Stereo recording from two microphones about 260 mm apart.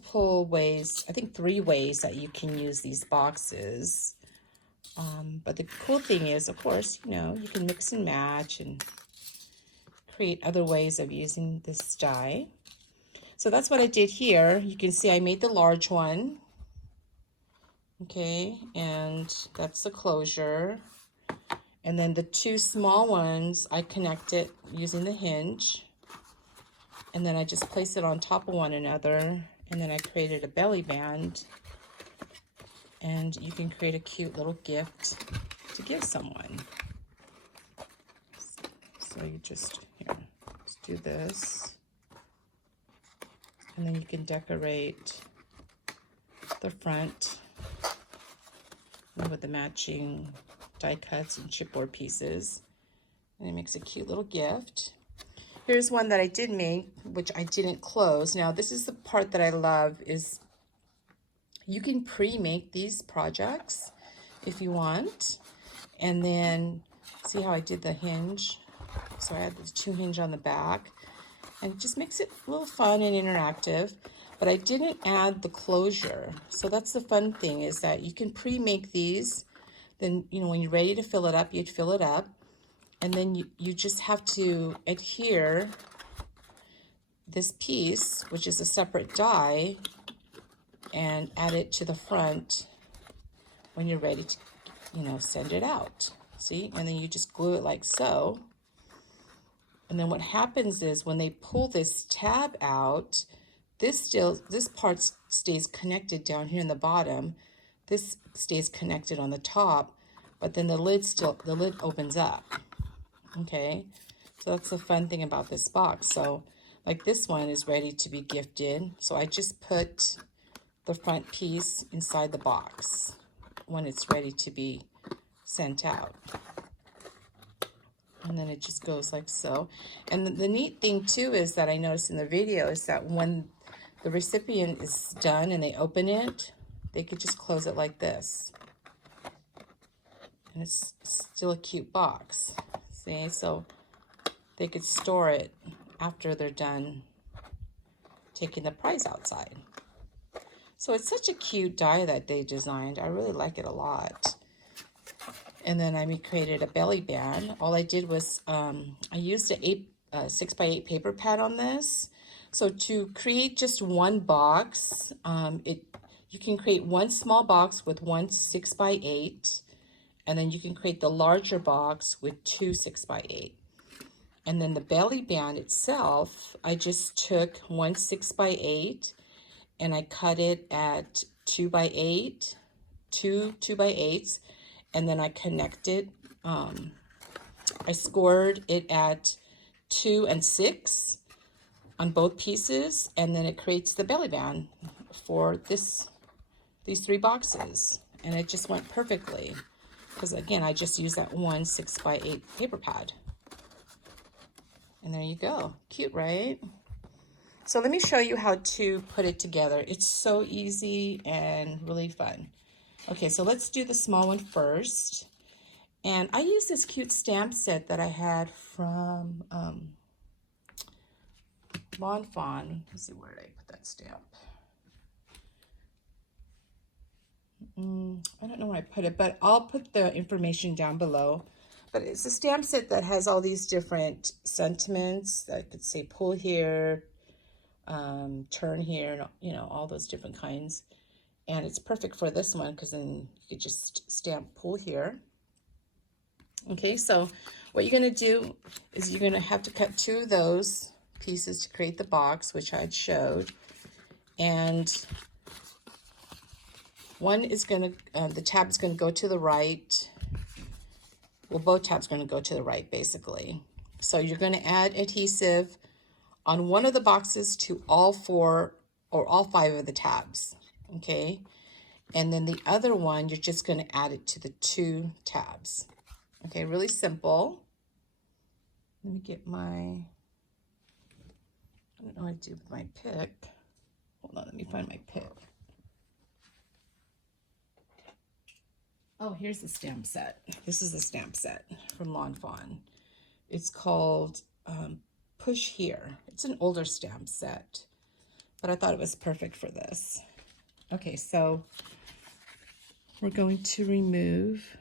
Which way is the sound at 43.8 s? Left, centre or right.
Left.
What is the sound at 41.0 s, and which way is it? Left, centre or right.
Speech, left.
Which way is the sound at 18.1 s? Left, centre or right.
Centre.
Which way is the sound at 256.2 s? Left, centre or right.
Centre.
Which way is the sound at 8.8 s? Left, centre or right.
Centre.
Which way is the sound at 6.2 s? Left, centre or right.
Left.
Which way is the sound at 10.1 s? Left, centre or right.
Left.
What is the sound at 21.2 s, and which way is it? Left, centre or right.
Chopping, centre.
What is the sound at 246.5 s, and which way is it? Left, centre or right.
Speech, left.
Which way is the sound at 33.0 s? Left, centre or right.
Left.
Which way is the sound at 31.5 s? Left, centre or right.
Centre.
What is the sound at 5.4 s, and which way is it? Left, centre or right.
Speech, left.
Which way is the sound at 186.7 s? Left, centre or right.
Centre.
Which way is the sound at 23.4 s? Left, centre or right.
Centre.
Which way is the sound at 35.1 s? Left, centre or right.
Centre.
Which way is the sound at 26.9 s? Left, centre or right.
Centre.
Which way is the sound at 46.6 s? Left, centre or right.
Left.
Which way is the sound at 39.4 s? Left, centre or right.
Left.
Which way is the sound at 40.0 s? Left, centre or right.
Centre.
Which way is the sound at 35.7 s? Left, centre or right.
Left.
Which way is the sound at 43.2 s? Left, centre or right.
Centre.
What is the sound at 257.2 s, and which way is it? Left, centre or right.
Speech, centre.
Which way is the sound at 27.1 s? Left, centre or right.
Centre.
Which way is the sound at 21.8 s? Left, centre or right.
Left.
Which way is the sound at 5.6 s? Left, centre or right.
Centre.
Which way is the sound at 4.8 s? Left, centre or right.
Centre.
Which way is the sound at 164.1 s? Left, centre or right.
Centre.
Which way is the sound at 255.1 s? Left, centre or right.
Centre.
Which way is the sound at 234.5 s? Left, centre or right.
Centre.